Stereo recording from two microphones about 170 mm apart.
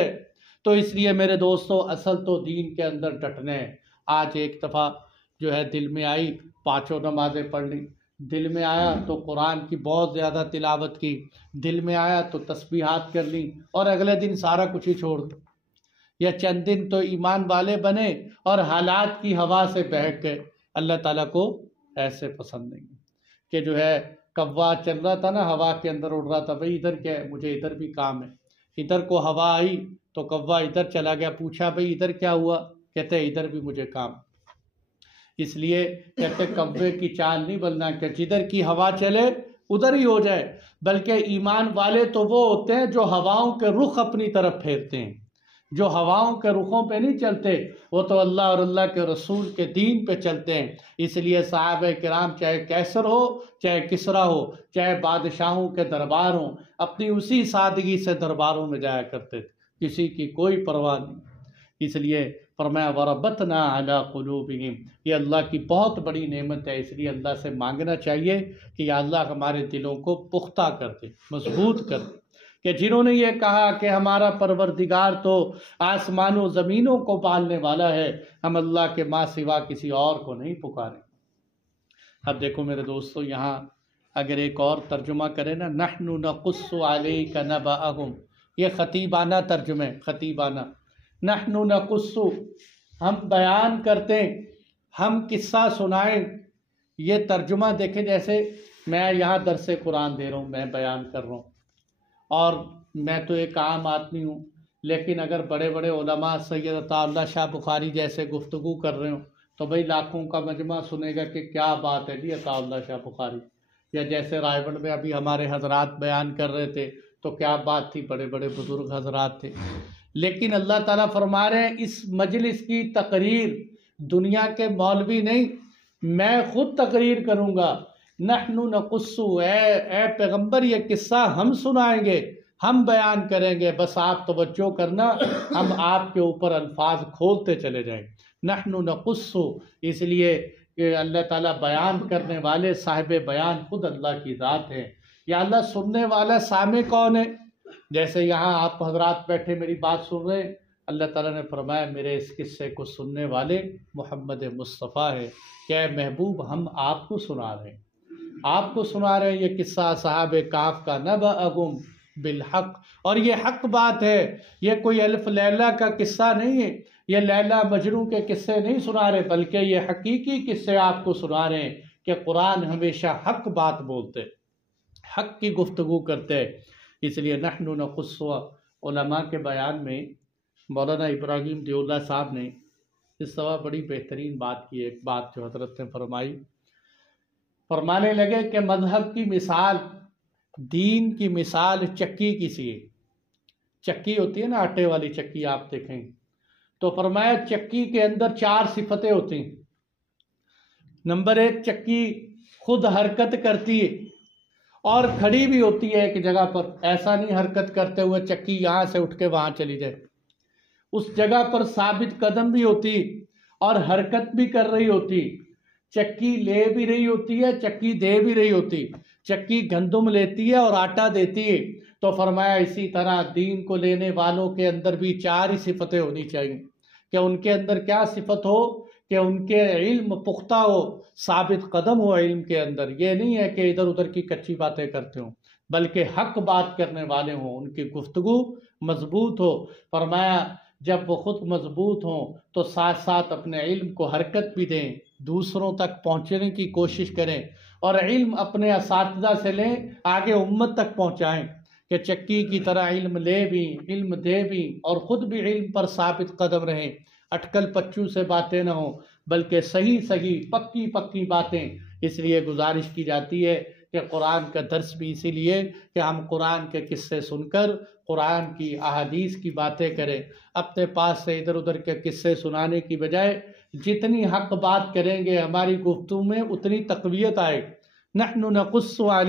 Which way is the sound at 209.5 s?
30° right (ahead or behind).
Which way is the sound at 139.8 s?
35° right (ahead or behind).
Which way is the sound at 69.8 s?
35° right (ahead or behind).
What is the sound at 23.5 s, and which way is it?
Speech, 30° right (ahead or behind).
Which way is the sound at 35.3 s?
30° right (ahead or behind).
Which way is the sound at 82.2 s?
30° right (ahead or behind).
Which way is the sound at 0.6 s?
35° right (ahead or behind).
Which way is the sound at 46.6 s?
30° right (ahead or behind).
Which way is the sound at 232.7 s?
30° right (ahead or behind).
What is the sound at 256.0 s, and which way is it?
A man's voice, 35° right (ahead or behind).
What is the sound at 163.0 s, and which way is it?
Speech, 35° right (ahead or behind).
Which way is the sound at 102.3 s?
35° right (ahead or behind).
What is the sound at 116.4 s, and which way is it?
A man's voice, 30° right (ahead or behind).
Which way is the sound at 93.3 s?
30° right (ahead or behind).